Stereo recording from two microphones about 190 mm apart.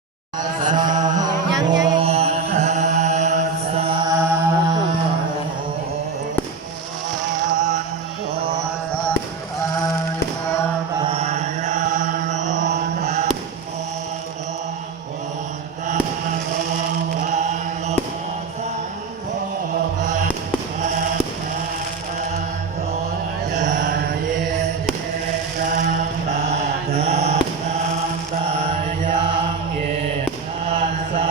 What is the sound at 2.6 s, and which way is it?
Mantra, 35° right (ahead or behind).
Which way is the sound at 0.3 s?
45° right (ahead or behind).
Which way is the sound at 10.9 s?
30° right (ahead or behind).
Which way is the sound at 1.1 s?
20° right (ahead or behind).